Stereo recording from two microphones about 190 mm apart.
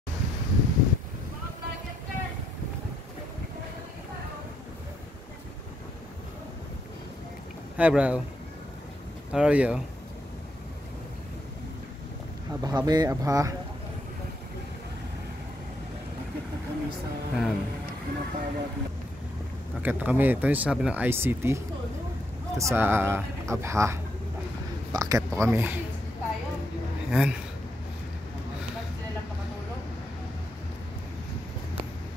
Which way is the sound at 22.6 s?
15° right (ahead or behind).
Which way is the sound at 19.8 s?
10° right (ahead or behind).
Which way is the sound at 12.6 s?
20° right (ahead or behind).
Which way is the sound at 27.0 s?
5° right (ahead or behind).